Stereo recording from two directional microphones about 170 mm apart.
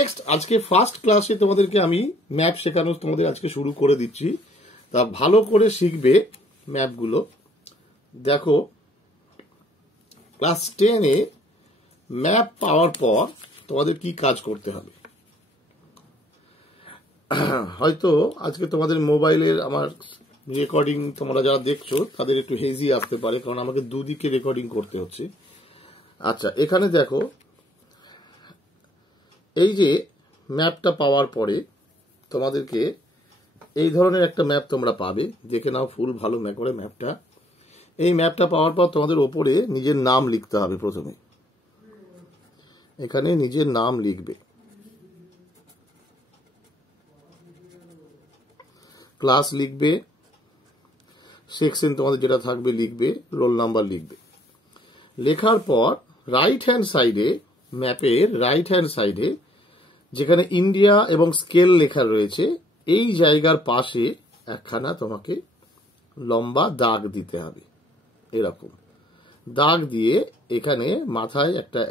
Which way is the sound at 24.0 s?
40° left (ahead or behind).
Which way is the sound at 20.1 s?
35° left (ahead or behind).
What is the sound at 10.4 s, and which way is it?
Speech, 40° left (ahead or behind).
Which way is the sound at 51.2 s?
25° left (ahead or behind).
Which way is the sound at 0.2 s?
40° left (ahead or behind).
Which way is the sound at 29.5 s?
25° left (ahead or behind).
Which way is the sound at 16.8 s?
30° left (ahead or behind).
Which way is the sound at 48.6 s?
25° left (ahead or behind).